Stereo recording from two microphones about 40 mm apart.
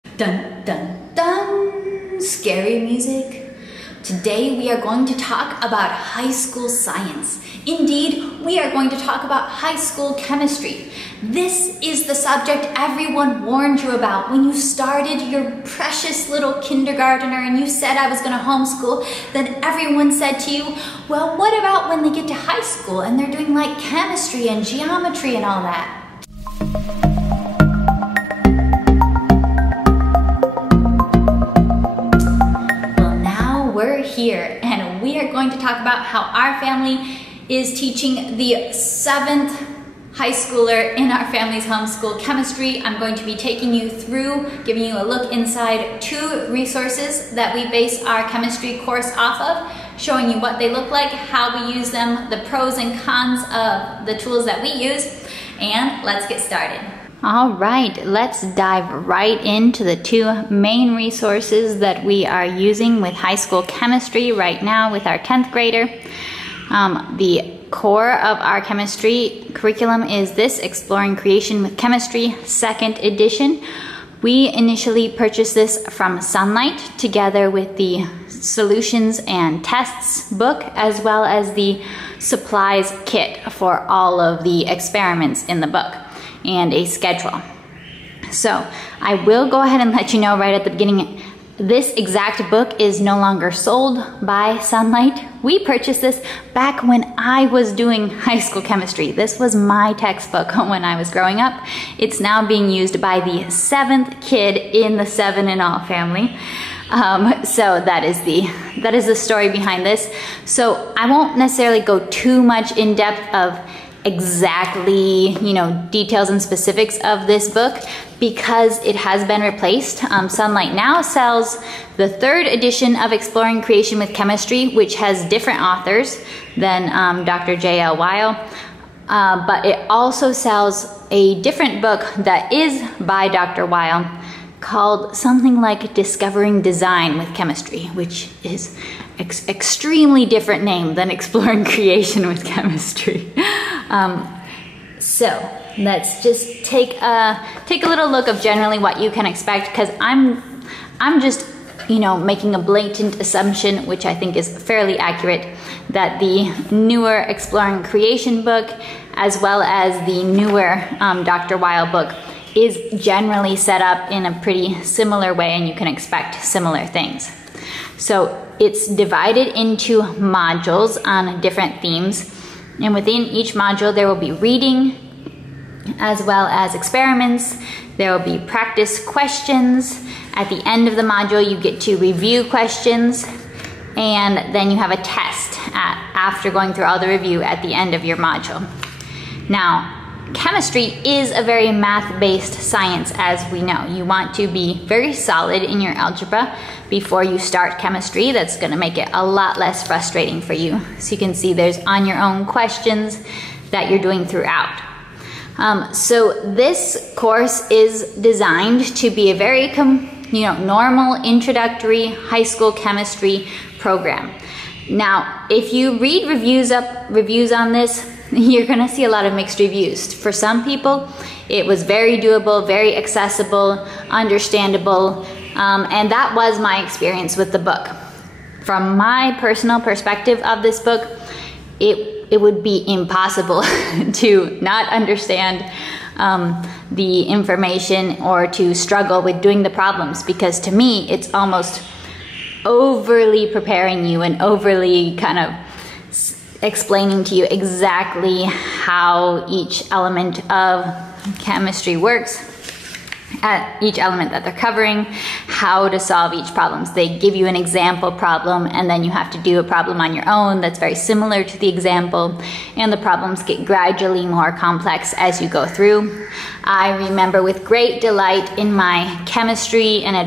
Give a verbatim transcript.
Dun dun dun! Scary music. Today we are going to talk about high school science. Indeed, we are going to talk about high school chemistry. This is the subject everyone warned you about when you started your precious little kindergartner and you said I was going to homeschool. Then everyone said to you, well, what about when they get to high school and they're doing like chemistry and geometry and all that? Here, and we are going to talk about how our family is teaching the seventh high schooler in our family's homeschool chemistry. I'm going to be taking you through, giving you a look inside two resources that we base our chemistry course off of, showing you what they look like, how we use them, the pros and cons of the tools that we use, and let's get started. All right, let's dive right into the two main resources that we are using with high school chemistry right now with our tenth grader. Um, the core of our chemistry curriculum is this, Exploring Creation with Chemistry, second edition. We initially purchased this from Sunlight together with the Solutions and Tests book, as well as the supplies kit for all of the experiments in the book, and a schedule. So I will go ahead and let you know right at the beginning, this exact book is no longer sold by Sunlight. We purchased this back when I was doing high school chemistry. This was my textbook when I was growing up. It's now being used by the seventh kid in the seven in all family. Um, so that is the that is the story behind this. So I won't necessarily go too much in depth of exactly, you know, details and specifics of this book because it has been replaced. Um, Sunlight now sells the third edition of Exploring Creation with Chemistry, which has different authors than um, Doctor J L Weil, uh, but it also sells a different book that is by Doctor Weil called something like Discovering Design with Chemistry, which is ex extremely different name than Exploring Creation with Chemistry. Um, so let's just take a take a little look of generally what you can expect, because I'm I'm just you know making a blatant assumption, which I think is fairly accurate, that the newer Exploring Creation book, as well as the newer um, Doctor Weil book, is generally set up in a pretty similar way, and you can expect similar things. So it's divided into modules on different themes. And within each module, there will be reading as well as experiments. There will be practice questions. At the end of the module, you get to review questions. And then you have a test at, after going through all the review at the end of your module. Now, chemistry is a very math-based science, as we know. You want to be very solid in your algebra before you start chemistry. That's going to make it a lot less frustrating for you. So you can see there's on your own questions that you're doing throughout. Um, so this course is designed to be a very com you know, normal introductory high school chemistry program. Now, if you read reviews up reviews on this, you're gonna see a lot of mixed reviews. For some people, it was very doable, very accessible, understandable, um, and that was my experience with the book. From my personal perspective of this book, it, it would be impossible to not understand um, the information or to struggle with doing the problems, because to me, it's almost overly preparing you and overly kind of explaining to you exactly how each element of chemistry works, at each element that they're covering, how to solve each problem. They give you an example problem, and then you have to do a problem on your own that's very similar to the example, and the problems get gradually more complex as you go through. I remember with great delight in my chemistry and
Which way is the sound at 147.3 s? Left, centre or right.
Centre.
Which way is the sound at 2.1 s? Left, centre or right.
Centre.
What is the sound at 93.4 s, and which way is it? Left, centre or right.
A woman's voice, left.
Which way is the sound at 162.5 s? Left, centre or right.
Left.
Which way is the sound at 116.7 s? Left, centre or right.
Centre.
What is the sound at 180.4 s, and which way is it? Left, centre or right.
A woman's voice, centre.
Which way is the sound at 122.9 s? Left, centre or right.
Centre.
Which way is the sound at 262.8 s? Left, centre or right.
Centre.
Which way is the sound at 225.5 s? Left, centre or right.
Centre.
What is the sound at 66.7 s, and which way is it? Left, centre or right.
A woman's voice, centre.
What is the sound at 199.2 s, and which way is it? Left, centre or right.
A woman's voice, centre.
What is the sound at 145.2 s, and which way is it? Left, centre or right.
A woman's voice, left.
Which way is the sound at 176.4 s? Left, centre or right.
Centre.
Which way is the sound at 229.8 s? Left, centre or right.
Centre.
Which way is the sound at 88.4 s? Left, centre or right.
Centre.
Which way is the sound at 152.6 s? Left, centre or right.
Centre.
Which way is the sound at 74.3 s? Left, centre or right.
Centre.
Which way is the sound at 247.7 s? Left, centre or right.
Centre.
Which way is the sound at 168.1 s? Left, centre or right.
Centre.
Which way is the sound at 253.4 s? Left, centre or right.
Centre.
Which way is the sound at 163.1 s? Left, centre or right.
Centre.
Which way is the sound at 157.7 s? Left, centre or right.
Centre.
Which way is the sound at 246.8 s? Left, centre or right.
Centre.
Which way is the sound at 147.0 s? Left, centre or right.
Left.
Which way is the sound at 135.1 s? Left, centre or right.
Centre.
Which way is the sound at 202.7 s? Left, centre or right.
Centre.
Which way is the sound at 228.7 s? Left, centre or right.
Centre.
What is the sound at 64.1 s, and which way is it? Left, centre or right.
A woman's voice, centre.